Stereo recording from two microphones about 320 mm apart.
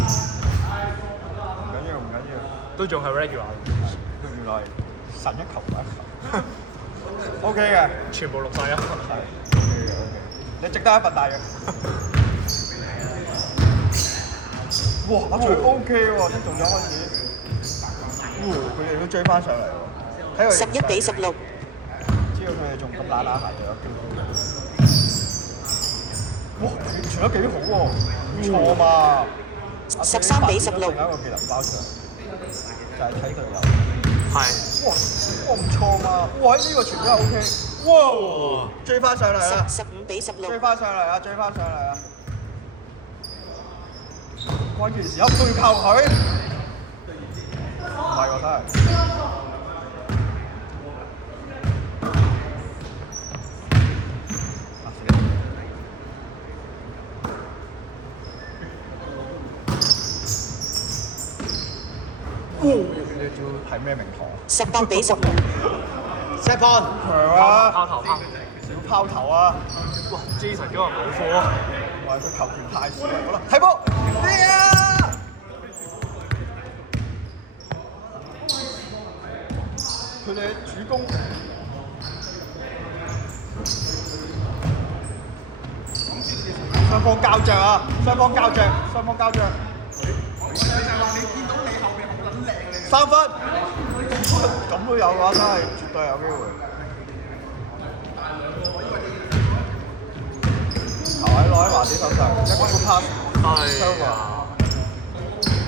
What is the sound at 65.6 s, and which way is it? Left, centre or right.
Speech, right.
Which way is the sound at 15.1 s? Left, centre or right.
Right.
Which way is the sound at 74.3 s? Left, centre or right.
Right.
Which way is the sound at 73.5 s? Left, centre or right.
Right.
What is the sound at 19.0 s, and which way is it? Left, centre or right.
Speech, right.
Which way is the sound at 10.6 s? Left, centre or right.
Right.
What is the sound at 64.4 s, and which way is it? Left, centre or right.
Speech, centre.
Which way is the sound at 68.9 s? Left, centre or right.
Right.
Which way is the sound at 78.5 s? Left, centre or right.
Centre.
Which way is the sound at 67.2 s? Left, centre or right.
Right.